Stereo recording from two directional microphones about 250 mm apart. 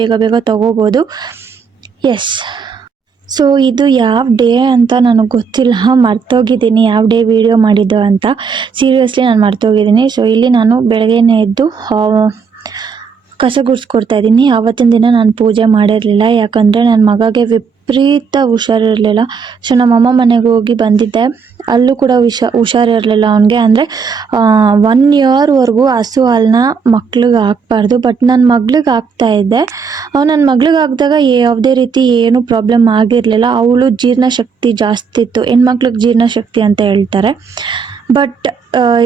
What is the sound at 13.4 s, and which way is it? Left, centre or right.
Speech, right.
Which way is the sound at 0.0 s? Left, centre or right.
Centre.